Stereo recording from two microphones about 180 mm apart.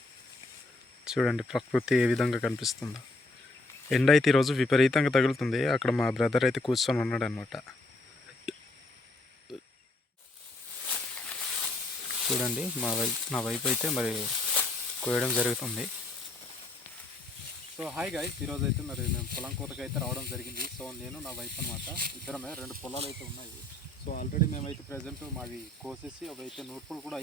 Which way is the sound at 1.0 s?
Centre (ahead or behind).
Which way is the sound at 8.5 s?
5° right (ahead or behind).